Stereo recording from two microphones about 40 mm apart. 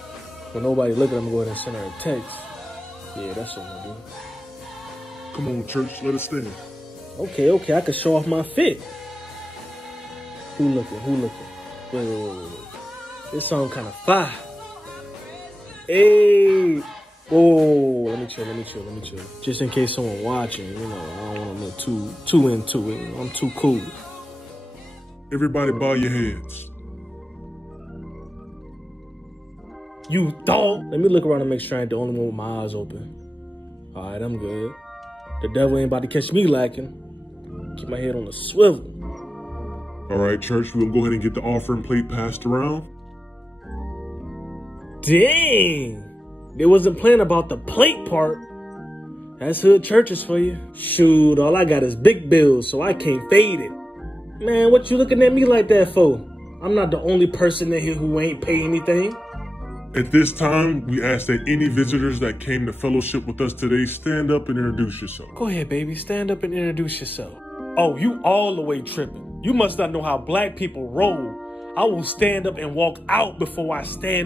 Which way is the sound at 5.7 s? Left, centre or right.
Centre.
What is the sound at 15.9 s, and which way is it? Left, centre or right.
Speech, left.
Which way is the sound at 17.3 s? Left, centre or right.
Right.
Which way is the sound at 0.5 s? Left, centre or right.
Centre.